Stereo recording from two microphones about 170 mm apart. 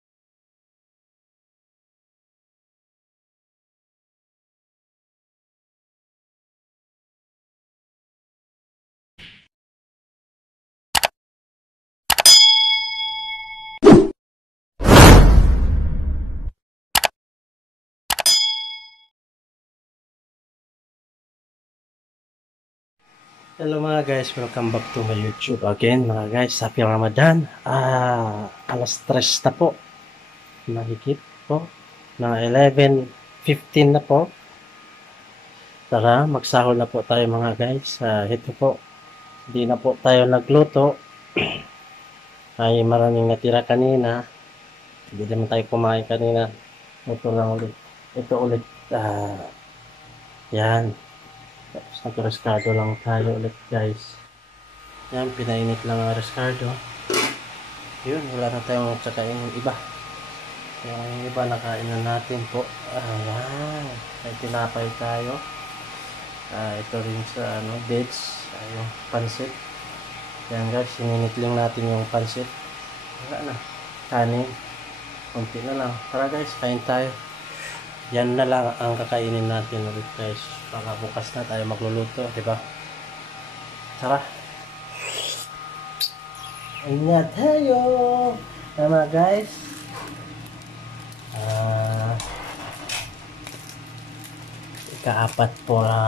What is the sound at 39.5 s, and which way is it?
Speech, 5° right (ahead or behind).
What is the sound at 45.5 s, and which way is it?
Speech, centre (ahead or behind).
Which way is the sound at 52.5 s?
5° right (ahead or behind).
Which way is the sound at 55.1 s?
15° right (ahead or behind).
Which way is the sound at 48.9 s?
15° right (ahead or behind).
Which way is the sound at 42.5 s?
Centre (ahead or behind).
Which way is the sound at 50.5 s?
15° right (ahead or behind).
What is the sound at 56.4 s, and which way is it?
Speech, centre (ahead or behind).